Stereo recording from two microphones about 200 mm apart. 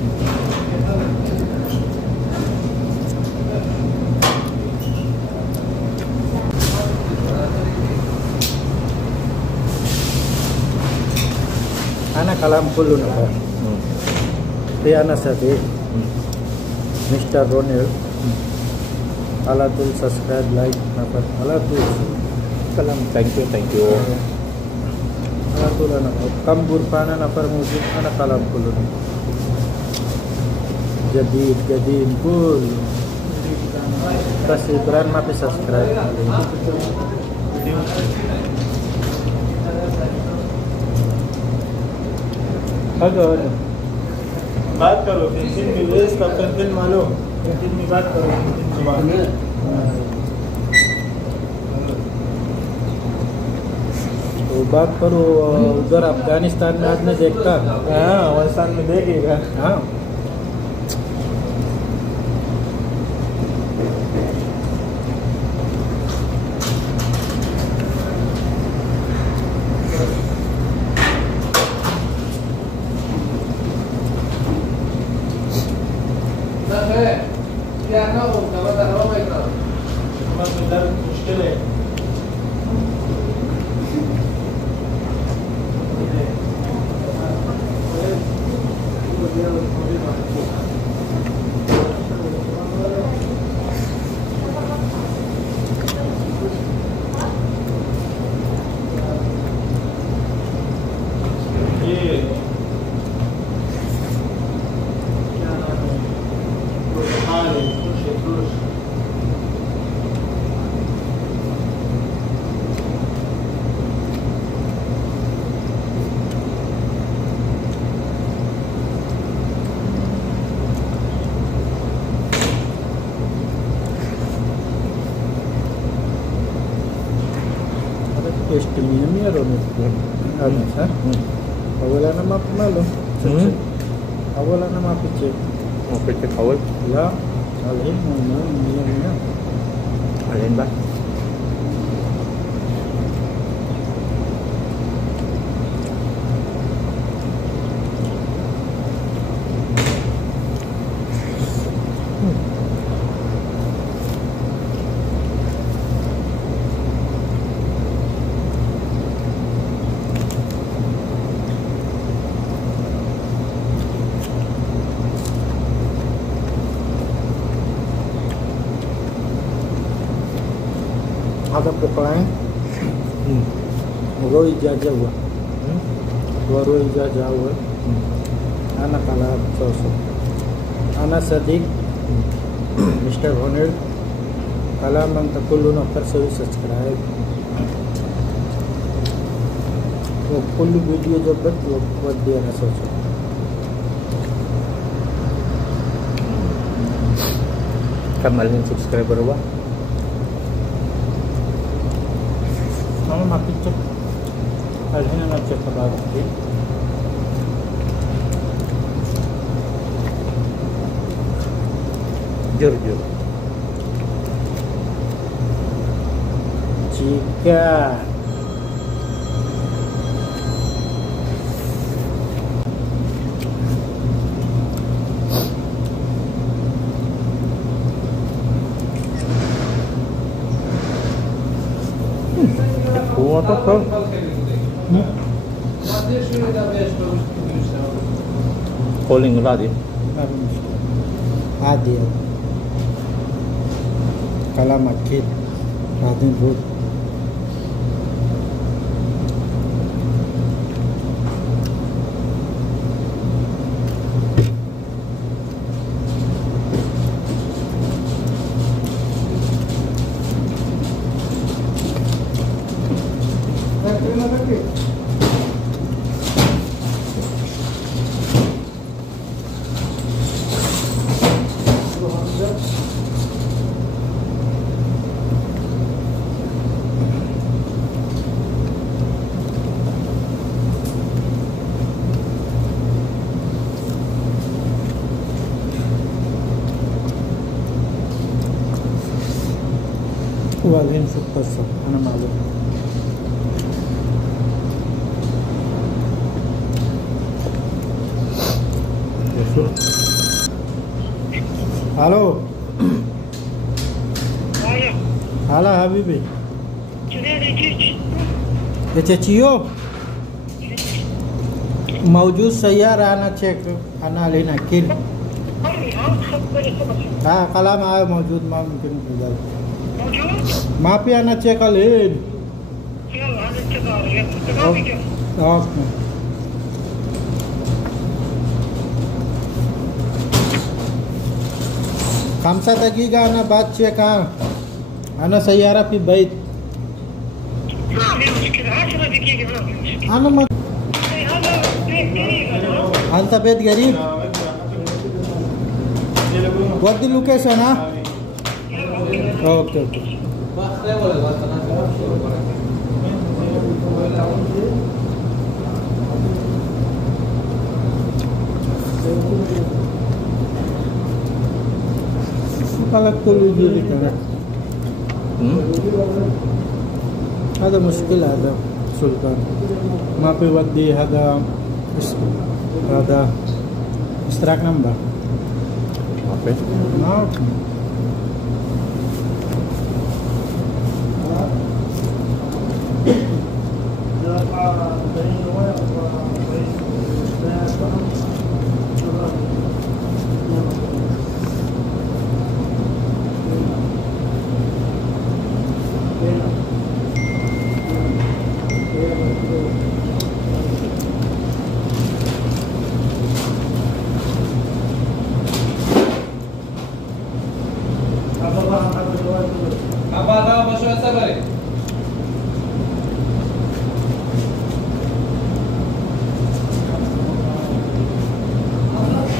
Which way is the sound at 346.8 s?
45° left (ahead or behind).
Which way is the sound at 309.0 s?
50° left (ahead or behind).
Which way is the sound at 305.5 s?
45° left (ahead or behind).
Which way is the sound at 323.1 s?
55° left (ahead or behind).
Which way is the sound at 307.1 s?
60° left (ahead or behind).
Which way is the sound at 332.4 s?
45° left (ahead or behind).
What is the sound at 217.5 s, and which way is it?
Speech, 20° left (ahead or behind).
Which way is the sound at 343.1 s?
45° left (ahead or behind).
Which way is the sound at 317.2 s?
45° left (ahead or behind).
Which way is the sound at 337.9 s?
55° left (ahead or behind).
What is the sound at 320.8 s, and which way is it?
A man's voice, 45° left (ahead or behind).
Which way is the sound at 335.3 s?
40° left (ahead or behind).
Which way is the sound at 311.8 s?
45° left (ahead or behind).